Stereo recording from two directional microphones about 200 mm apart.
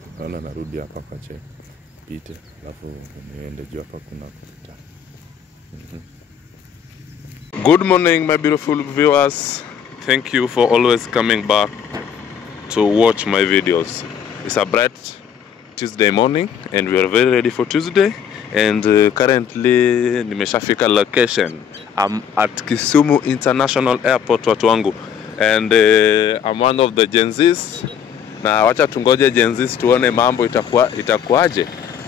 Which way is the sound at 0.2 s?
45° right (ahead or behind).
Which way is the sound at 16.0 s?
25° left (ahead or behind).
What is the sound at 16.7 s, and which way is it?
Speech, 10° left (ahead or behind).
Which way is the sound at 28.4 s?
10° left (ahead or behind).